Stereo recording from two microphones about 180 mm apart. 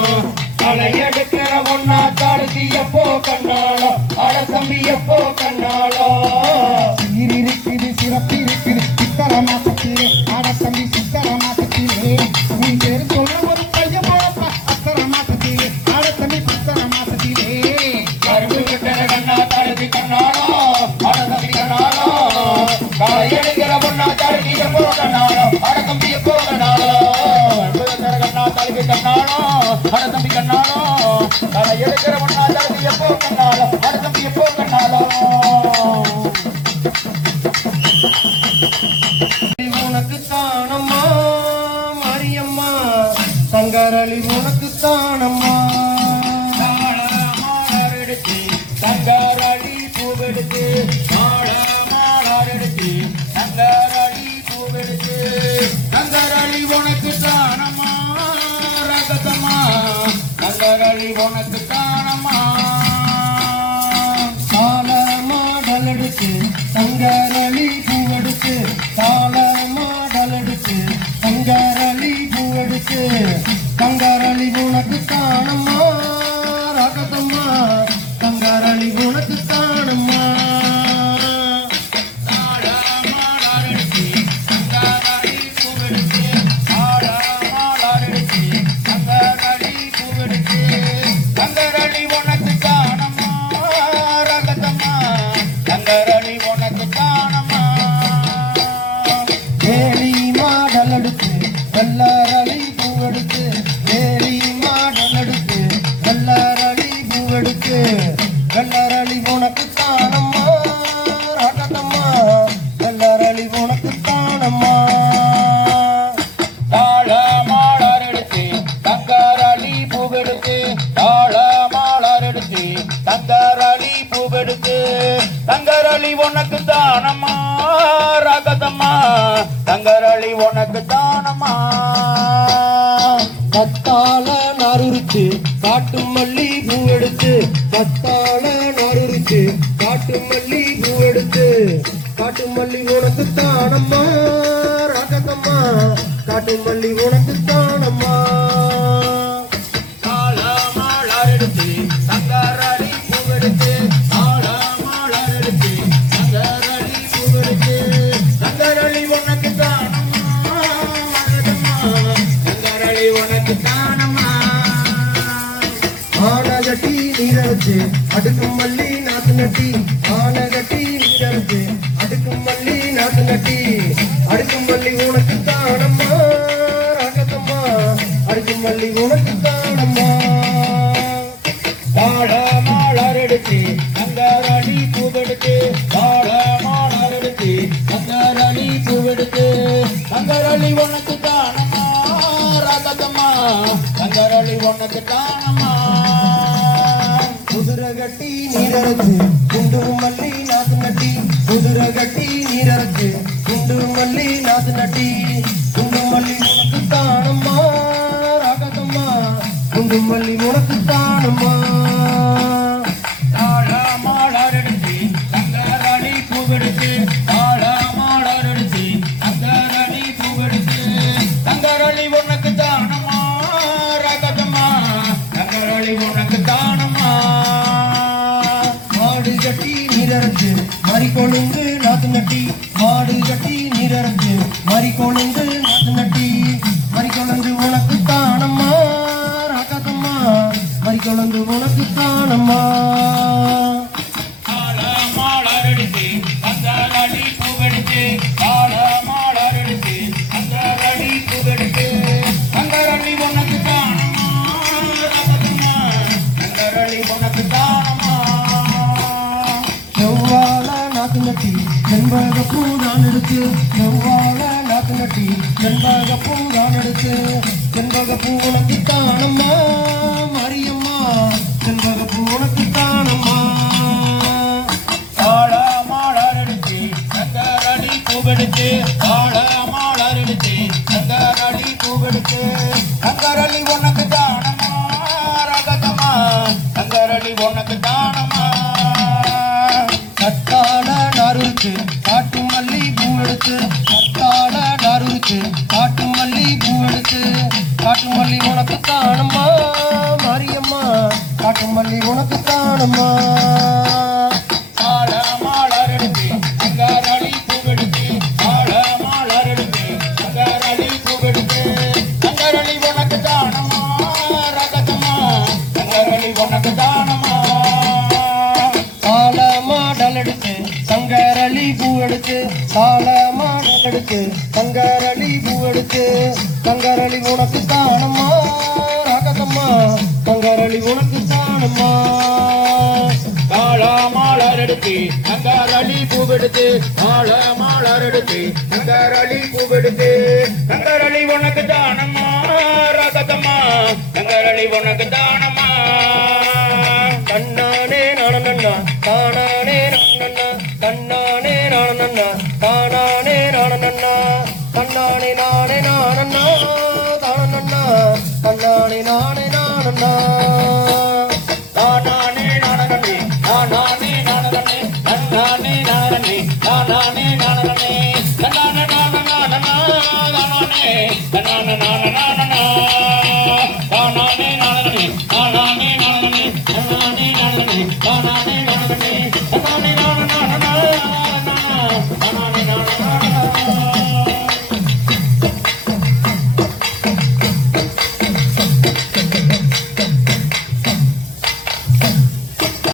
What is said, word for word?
எடுக்கிற ஒன்னா தாழ்த்தி எப்போ கண்ணாலோ அட தம்பி எப்போ கண்ணாலோ சீர் இருக்குது சிறப்பு இருக்குது சித்தர மாசத்திலே அட தம்பி சித்தர மாசத்திலே உன் பேரு சொல்ல ஒரு பையன் போப்பா அத்தர மாசத்திலே அட தம்பி சித்தர மாசத்திலே கரும்பு கிட்டற கண்ணா தாழ்த்தி கண்ணாலோ அட தம்பி கண்ணாலோ எடுக்கிற ஒன்னா தாழ்த்தி எப்போ கண்ணாலோ அட தம்பி எப்போ கண்ணாலோ கண்ணா தாழ்த்தி கண்ணாலோ அட தம்பி கண்ணாலோ அதை எடுக்கிற ஒன்னா தாழ்த்தி எப்போ கண்ணாலோ அட தம்பி எப்போ கண்ணாலோ உனக்கு தானம்மா மாரியம்மா சங்கரளி உனக்கு தானம்மா மாளரெடுத்து சங்கரளி பூவெடுத்து மாள மாளரெடுத்து சங்கரளி பூவெடுத்து சங்கரளி உனக்கு தானம்மா ரகதம்மா சங்கரளி உனக்கு தானம்மா கால மாடல் எடுத்து சங்கரளி பூவெடுத்து கால மாடல் எடுத்து சங்கரளி பூவெடுத்து சங்கரளி உனக்கு தானம்மா ரகதம்மா சங்கரளி உனக்கு தானம்மா வெள்ளரளி பூவெடுத்து வேலி மாடல் எடுத்து வெள்ளரளி பூவெடுத்து வெள்ளரளி உனக்கு தானம்மா ரகதம்மா வெள்ளரளி உனக்கு தானம்மா தாழ மாளர் எடுத்து தங்கரளி பூவெடுத்து தாழ மாளர் எடுத்து தங்கரளி பூவெடுத்து தங்கரளி உனக்கு தானம்மா ரகதம்மா தங்கரளி உனக்கு தானம்மா கத்தால நறுச்சு காட்டு மல்லி பூவெடுத்து கத்தால நறுச்சு காட்டு மல்லி பூவெடுத்து காட்டு மல்லி உனக்கு தானம்மா ரகதம்மா காட்டு மல்லி உனக்கு தானம்மா கால மாளர் எடுத்து சங்கரளி பூவெடுத்து கால மாளர் எடுத்து சங்கரளி பூவெடுத்து சங்கரளி உனக்கு தானம்மா சங்கரளி உனக்கு தானம்மா ஆனகட்டி நீரச்சு அடுக்கும் மல்லி நாத்து நட்டி ஆனகட்டி நீரச்சு அடுக்கும் மல்லி நாத்து நட்டி அடுக்கும் மல்லி உனக்கு தானம்மா ரகதம்மா அடுக்கும் மல்லி உனக்கு தானம்மா தாழ மாளர் எடுத்து சங்கரளி பூவெடுத்து தாழ மாளர் எடுத்து சங்கரளி பூவெடுத்து சங்கரளி உனக்கு தானம்மா ரகதம்மா சங்கரளி உனக்கு தானம்மா குதிரை கட்டி நீரச்சு குண்டு மல்லி நாத்து நட்டி குதிரை கட்டி நீரச்சு குண்டு மல்லி நாத்து நட்டி குண்டு மல்லி உனக்கு தானம்மா ராகதம்மா குண்டு மல்லி உனக்கு தானம்மா மாடடிச்சு சங்கராணி பூவெடுத்து மாடடிச்சு சங்கராணி பூவெடுத்து சங்கராணி உனக்கு தானம்மா ராகதம்மா சங்கராணி உனக்கு தானம்மா கட்டி நீரச்சு மறி கொழுந்து நாத்து நட்டி மாடு கட்டி நீரச்சு மறி கொழுந்து நாத்து நட்டி மறி கொழுந்து உனக்கு தானம்மா ராகதம்மா மறி கொழுந்து உனக்கு தானம்மா மாடடிச்சு சங்கராணி பூவெடுத்து மாடடிச்சு சங்கராணி பூவெடுத்து சங்கராணி உனக்கு தானம்மா ராகதம்மா சங்கராணி உனக்கு தானம்மா நட்டி செண்பக பூதான் எடுத்து செவ்வாழ நாத்து நட்டி செண்பக பூதான் எடுத்து செண்பக பூ உனக்கு தானம்மா மரியம்மா செண்பக பூ உனக்கு தானம்மா தாழ மாடர் எடுத்து சங்கராணி பூவெடுத்து தாழ மாடர் எடுத்து சங்கராணி பூவெடுத்து சங்கராணி உனக்கு தானம்மா ராகதம்மா சங்கராணி உனக்கு தானம்மா கட்டாள நாருக்கு காட்டு மல்லி பூவெடுத்து கட்டாள நாருக்கு காட்டு மல்லி பூவெடுத்து காட்டு மல்லி உனக்கு தானம்மா மாரியம்மா காட்டு மல்லி உனக்கு தானம்மா ஆழ மாளர் எடுத்து சங்கராணி பூவெடுத்து ஆழ மாளர் எடுத்து சங்கராணி பூவெடுத்து சங்கராணி உனக்கு தானம்மா ராகதம்மா சங்கராணி உனக்கு தானம்மா சங்கரளி பூவெடுத்து சால மாடல் எடுத்து சங்கரளி பூவெடுத்து சங்கரளி உனக்கு தானம்மா ராகதம்மா சங்கரளி உனக்கு தானம்மா தாழ மாளர் எடுத்து சங்கரளி பூவெடுத்து தாழ மாளர் எடுத்து சங்கரளி பூவெடுத்து சங்கரளி உனக்கு தானம்மா ராகதம்மா சங்கரளி உனக்கு தானம்மா கண்ணானே நானண்ணா தானானே நானண்ணா கண்ணானே நானண்ணா தானானே நானண்ணா கண்ணானே நானே நானண்ணா தானண்ணா கண்ணானே நானே நானண்ணா தானானே நானண்ணே தானானே நானண்ணே கண்ணானே நானண்ணே தானானே நானண்ணே கண்ணானே நானண்ணா தானானே கண்ணானே நானண்ணா தானானே நானண்ணே தானானே நானண்ணே தானானே நானண்ணே தானானே நானண்ணே தானானே நானண்ணா தானானே நானண்ணா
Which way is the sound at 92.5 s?
45° right (ahead or behind).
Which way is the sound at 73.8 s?
60° right (ahead or behind).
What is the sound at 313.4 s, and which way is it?
Music, 20° left (ahead or behind).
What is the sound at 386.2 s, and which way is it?
Music, 45° left (ahead or behind).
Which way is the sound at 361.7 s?
75° right (ahead or behind).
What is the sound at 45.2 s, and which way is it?
Music, 40° right (ahead or behind).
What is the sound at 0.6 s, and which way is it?
Music, 45° right (ahead or behind).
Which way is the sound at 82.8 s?
70° right (ahead or behind).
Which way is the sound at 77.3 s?
70° right (ahead or behind).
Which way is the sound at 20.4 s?
20° right (ahead or behind).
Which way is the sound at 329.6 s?
25° right (ahead or behind).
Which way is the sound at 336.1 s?
55° right (ahead or behind).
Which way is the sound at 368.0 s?
65° right (ahead or behind).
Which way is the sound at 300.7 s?
15° right (ahead or behind).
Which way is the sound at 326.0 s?
20° right (ahead or behind).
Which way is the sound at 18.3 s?
45° right (ahead or behind).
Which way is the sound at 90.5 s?
50° right (ahead or behind).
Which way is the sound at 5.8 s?
15° right (ahead or behind).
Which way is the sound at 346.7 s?
75° right (ahead or behind).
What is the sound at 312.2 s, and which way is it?
Music, centre (ahead or behind).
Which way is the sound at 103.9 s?
40° right (ahead or behind).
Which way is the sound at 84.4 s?
60° right (ahead or behind).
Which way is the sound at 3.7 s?
20° right (ahead or behind).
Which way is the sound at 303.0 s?
20° right (ahead or behind).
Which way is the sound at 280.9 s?
25° left (ahead or behind).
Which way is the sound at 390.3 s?
25° left (ahead or behind).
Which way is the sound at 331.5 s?
40° right (ahead or behind).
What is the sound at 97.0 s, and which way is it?
Music, 40° right (ahead or behind).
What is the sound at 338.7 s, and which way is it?
Music, 70° right (ahead or behind).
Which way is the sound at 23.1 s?
Centre (ahead or behind).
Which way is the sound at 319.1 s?
5° left (ahead or behind).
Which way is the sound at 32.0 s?
10° right (ahead or behind).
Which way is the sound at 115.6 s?
35° right (ahead or behind).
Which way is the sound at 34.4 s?
20° right (ahead or behind).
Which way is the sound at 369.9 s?
70° right (ahead or behind).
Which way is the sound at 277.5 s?
20° left (ahead or behind).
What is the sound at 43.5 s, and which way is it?
Music, 35° right (ahead or behind).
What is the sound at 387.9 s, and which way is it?
Music, 65° left (ahead or behind).